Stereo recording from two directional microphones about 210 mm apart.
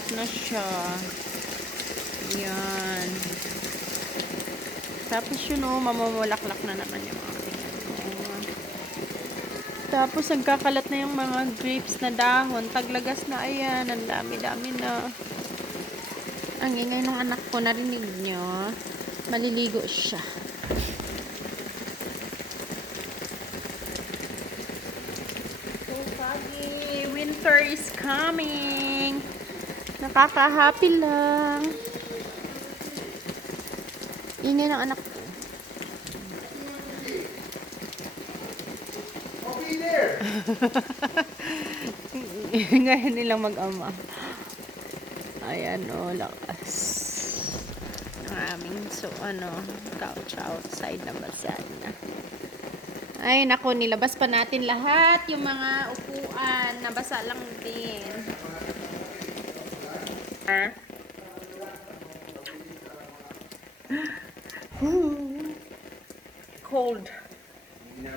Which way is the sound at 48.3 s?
5° left (ahead or behind).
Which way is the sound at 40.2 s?
Centre (ahead or behind).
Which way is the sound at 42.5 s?
5° right (ahead or behind).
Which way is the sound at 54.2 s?
30° right (ahead or behind).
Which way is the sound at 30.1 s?
15° right (ahead or behind).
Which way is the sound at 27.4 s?
5° right (ahead or behind).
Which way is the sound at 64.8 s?
15° right (ahead or behind).